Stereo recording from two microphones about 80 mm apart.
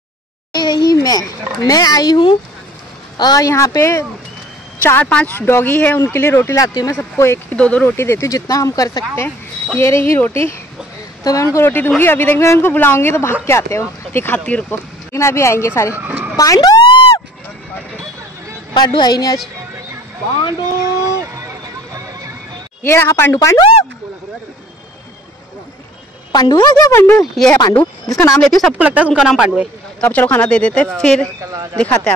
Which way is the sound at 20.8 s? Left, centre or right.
Right.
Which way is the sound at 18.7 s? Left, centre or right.
Left.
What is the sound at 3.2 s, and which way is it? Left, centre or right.
Speech, left.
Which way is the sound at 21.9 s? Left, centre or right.
Right.